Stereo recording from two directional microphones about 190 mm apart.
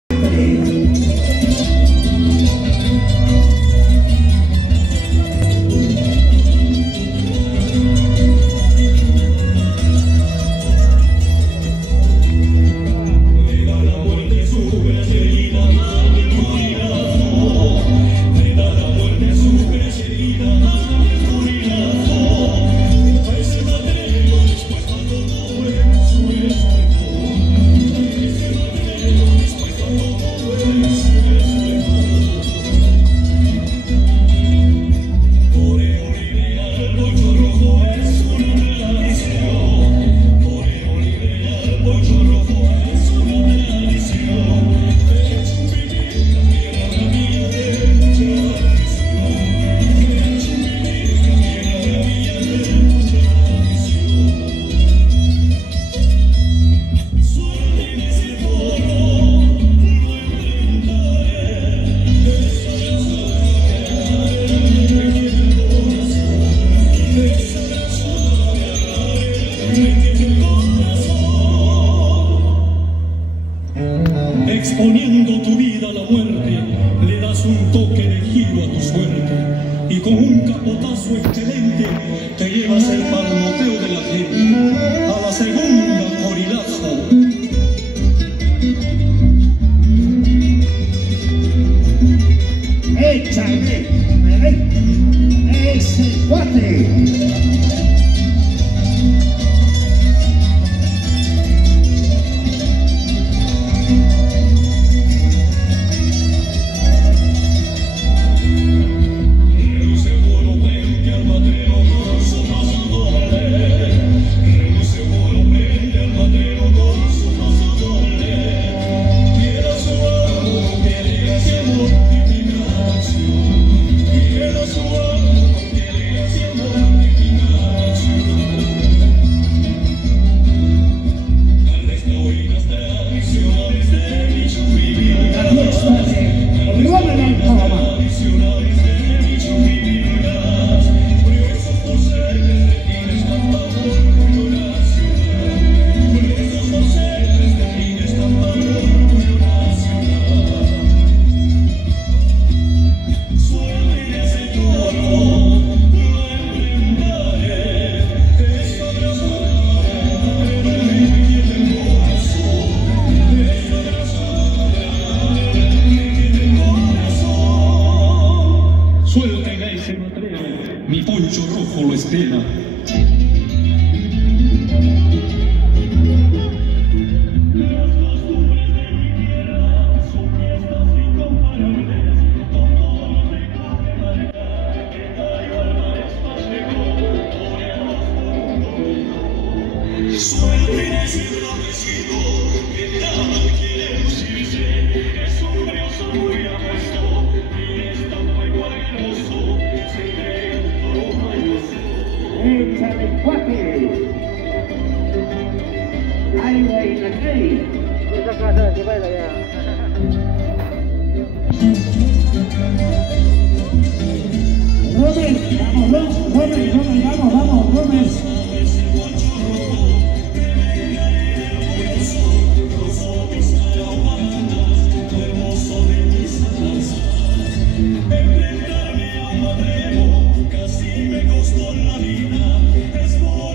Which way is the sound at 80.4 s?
25° right (ahead or behind).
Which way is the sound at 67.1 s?
30° right (ahead or behind).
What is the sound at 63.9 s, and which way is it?
Music, 30° right (ahead or behind).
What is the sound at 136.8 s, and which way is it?
Music, 15° right (ahead or behind).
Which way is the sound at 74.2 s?
25° right (ahead or behind).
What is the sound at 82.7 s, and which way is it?
Music, 20° right (ahead or behind).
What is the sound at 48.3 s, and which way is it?
Music, 30° right (ahead or behind).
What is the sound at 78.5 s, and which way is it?
Music, 30° right (ahead or behind).